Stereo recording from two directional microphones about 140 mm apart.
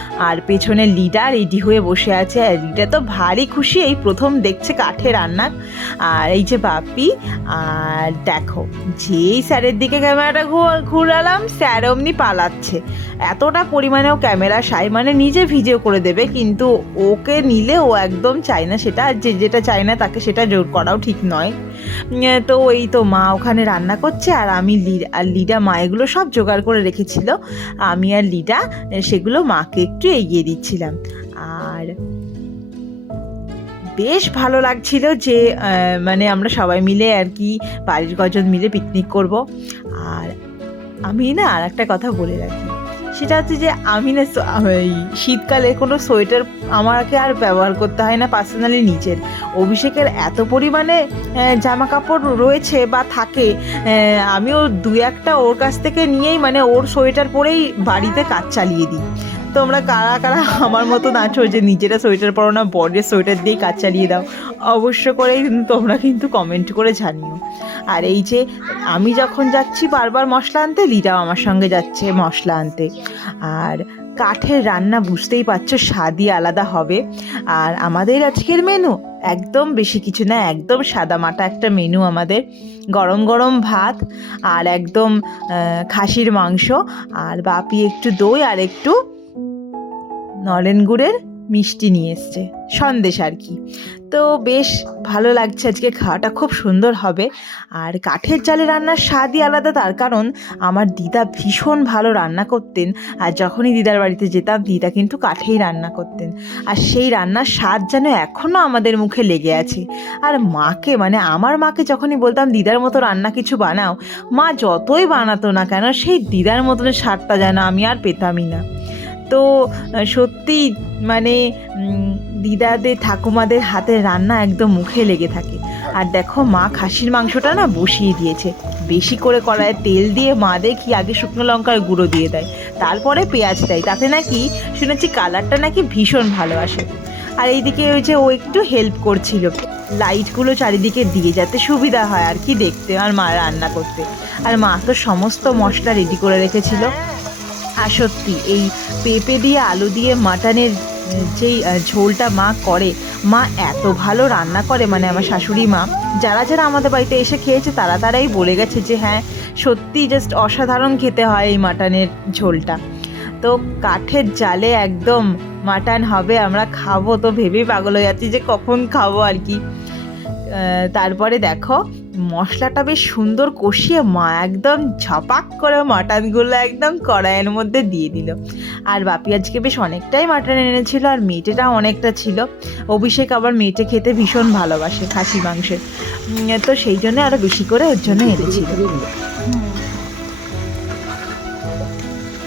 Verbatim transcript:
আর পেছনে লিডা রেডি হয়ে বসে আছে। আর লিডা তো ভারী খুশি, এই প্রথম দেখছে কাঠে রান্না। আর এই যে বাপি, আর দেখো যেই স্যারের দিকে ক্যামেরাটা ঘুরালাম স্যার অমনি পালাচ্ছে। এতটা পরিমাণেও ক্যামেরা সাই, মানে নিজে ভিডিও করে দেবে, কিন্তু ওকে নিলে ও একদম চায় না সেটা। আর যে যেটা চায় না তাকে সেটা জোর করাও ঠিক নয়। তো এই তো মা ওখানে রান্না করছে, আর আমি আর লিডা মা এগুলো সব জোগাড় করে রেখেছিল, আমি আর লিডা সেগুলো মাকে একটু এগিয়ে দিচ্ছিলাম। আর বেশ ভালো লাগছিল যে মানে আমরা সবাই মিলে আর কি বাড়ির কজন মিলে পিকনিক করব। আর আমি না আর একটা কথা বলে রাখি, সেটা হচ্ছে যে আমি না শীতকালে কোনো সোয়েটার আমাকে আর ব্যবহার করতে হয় না পার্সোনালি নিজের। অভিষেকের এত পরিমাণে জামা কাপড় রয়েছে বা থাকে, আমিও দু একটা ওর কাছ থেকে নিয়েই মানে ওর সোয়েটার পরেই বাড়িতে কাজ চালিয়ে দিই। তোমরা কারা কারা আমার মতন আছো যে নিজেরা সোয়েটার পরো না, বরের সোয়েটার দিয়েই কাজ চালিয়ে দাও, অবশ্য করেই তোমরা কিন্তু কমেন্ট করে জানিও। আর এই যে আমি যখন যাচ্ছি বারবার মশলা আনতে, লিডাও আমার সঙ্গে যাচ্ছে মশলা আনতে। আর কাঠের রান্না বুঝতেই পারছো স্বাদই আলাদা হবে। আর আমাদের আজকের মেনু একদম বেশি কিছু না, একদম সাদামাটা একটা মেনু আমাদের। গরম গরম ভাত আর একদম খাসির মাংস, আর বাপি একটু দই আর একটু নলেন গুড়ের মিষ্টি নিয়ে এসছে, সন্দেশ আর কি। তো বেশ ভালো লাগছে, আজকে খাওয়াটা খুব সুন্দর হবে। আর কাঠের জালে রান্নার স্বাদই আলাদা, তার কারণ আমার দিদা ভীষণ ভালো রান্না করতেন। আর যখনই দিদার বাড়িতে যেতাম দিদা কিন্তু কাঠেই রান্না করতেন, আর সেই রান্নার স্বাদ যেন এখনও আমাদের মুখে লেগে আছে। আর মাকে মানে আমার মাকে যখনই বলতাম দিদার মতো রান্না কিছু বানাও, মা যতই বানাতো না কেন সেই দিদার মতন স্বাদটা যেন আমি আর পেতামই না। তো সত্যি মানে দিদাদের ঠাকুমাদের হাতের রান্না একদম মুখে লেগে থাকে। আর দেখো মা খাসির মাংসটা না বসিয়ে দিয়েছে, বেশি করে কড়াইয়ে তেল দিয়ে মা দেখি আগে শুকনো লঙ্কার গুঁড়ো দিয়ে দেয়, তারপরে পেঁয়াজ দেয়, তাতে নাকি শুনেছি কালারটা নাকি ভীষণ ভালো আসে। আর এইদিকে ওই যে ও একটু হেল্প করছিল, লাইটগুলো চারিদিকে দিয়ে যাতে সুবিধা হয় আর কি দেখতে আর মা রান্না করতে। আর মা তো সমস্ত মশলা রেডি করে রেখেছিল। আর সত্যি এই পেঁপে দিয়ে আলু দিয়ে মাটনের যেই ঝোলটা মা করে, মা এত ভালো রান্না করে, মানে আমার শাশুড়ি মা যারা যারা আমাদের বাড়িতে এসে খেয়েছে তারা তারাই বলে গেছে যে হ্যাঁ সত্যি জাস্ট অসাধারণ খেতে হয় এই মাটনের ঝোলটা। তো কাঠের জালে একদম মাটন হবে, আমরা খাবো, তো ভেবেই পাগল হয়ে যাচ্ছি যে কখন খাবো আর কি। তারপরে দেখো মশলাটা বেশ সুন্দর কষিয়ে মা একদম ঝপাক করে মাটনগুলো একদম কড়াইয়ের মধ্যে দিয়ে দিল। আর বাপি আজকে বেশ অনেকটাই মাটন এনেছিল, আর মেটেটাও অনেকটা ছিল। অভিষেক আবার মেটে খেতে ভীষণ ভালোবাসে খাসি মাংসের, তো সেই জন্য আরও বেশি করে ওর জন্য এনেছিল।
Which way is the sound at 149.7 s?
20° left (ahead or behind).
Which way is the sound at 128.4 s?
25° left (ahead or behind).